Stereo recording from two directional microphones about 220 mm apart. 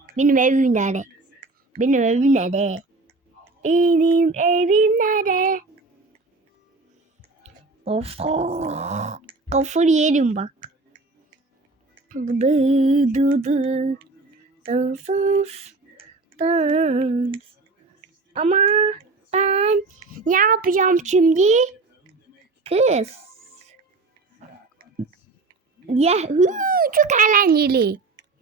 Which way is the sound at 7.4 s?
25° right (ahead or behind).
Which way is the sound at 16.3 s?
25° right (ahead or behind).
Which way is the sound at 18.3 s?
30° right (ahead or behind).